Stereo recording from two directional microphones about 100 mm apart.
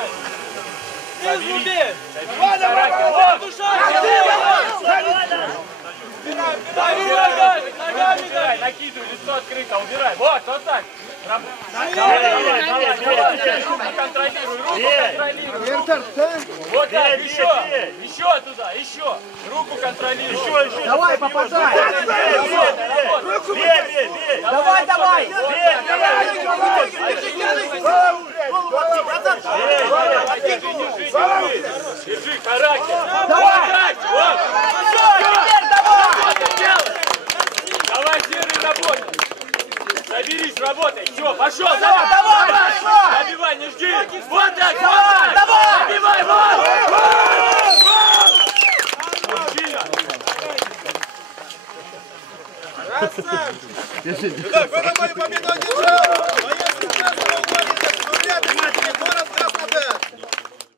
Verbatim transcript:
Изуби! Ногами, ногами, дай, накидывай, лицо открыто, убирай. Вот, вот так. Контролируй, руку контролируй. Вот так, еще, еще туда, еще. Руку контролируй. Еще, еще. Давай, попадай. Бей, бей, бей. Давай, давай. Бей, бей. Держи, характер. Давай. Вот. Давай, серый, работай. Соберись, работай. Все, пошел, давай, давай, давай. Забивай, не жди. Вот так, давай, давай. Забивай, вот. Мужчина. Итак, в этом бою победу одержал.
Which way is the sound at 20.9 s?
40° right (ahead or behind).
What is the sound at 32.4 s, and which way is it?
Speech, 25° right (ahead or behind).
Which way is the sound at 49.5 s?
40° right (ahead or behind).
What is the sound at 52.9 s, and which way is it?
Speech, 30° right (ahead or behind).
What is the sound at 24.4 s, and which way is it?
Speech, 35° right (ahead or behind).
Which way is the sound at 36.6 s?
35° right (ahead or behind).